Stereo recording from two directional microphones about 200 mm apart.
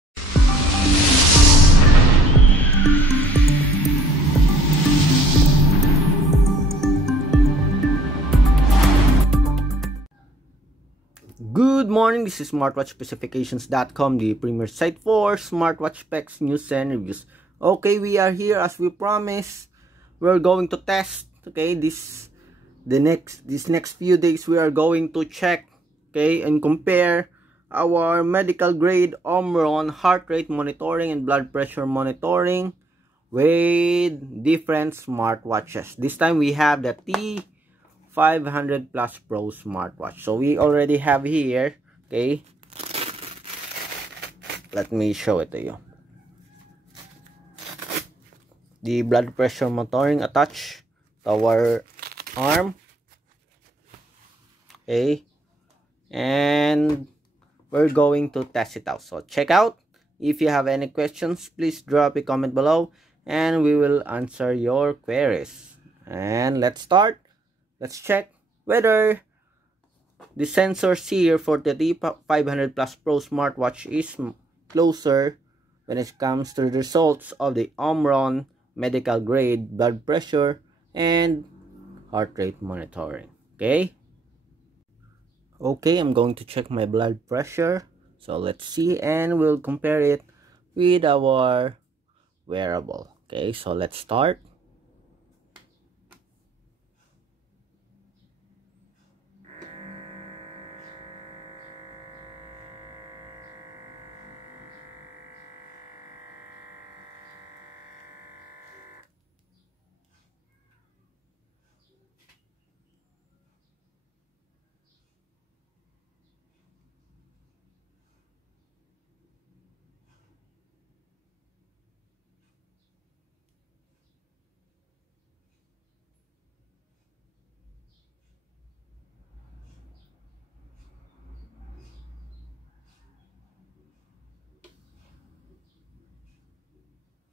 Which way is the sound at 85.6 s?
15° right (ahead or behind).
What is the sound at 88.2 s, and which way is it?
Speech, 25° right (ahead or behind).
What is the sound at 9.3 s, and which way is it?
Music, centre (ahead or behind).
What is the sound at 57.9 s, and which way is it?
Speech, 5° left (ahead or behind).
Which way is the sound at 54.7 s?
Centre (ahead or behind).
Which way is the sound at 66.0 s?
15° right (ahead or behind).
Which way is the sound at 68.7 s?
10° right (ahead or behind).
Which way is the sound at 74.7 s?
20° right (ahead or behind).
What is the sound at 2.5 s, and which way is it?
Music, 10° left (ahead or behind).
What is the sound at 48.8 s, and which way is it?
Speech, centre (ahead or behind).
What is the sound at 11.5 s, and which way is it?
Speech, 5° right (ahead or behind).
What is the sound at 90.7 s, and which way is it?
Speech, 25° right (ahead or behind).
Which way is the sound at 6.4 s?
Centre (ahead or behind).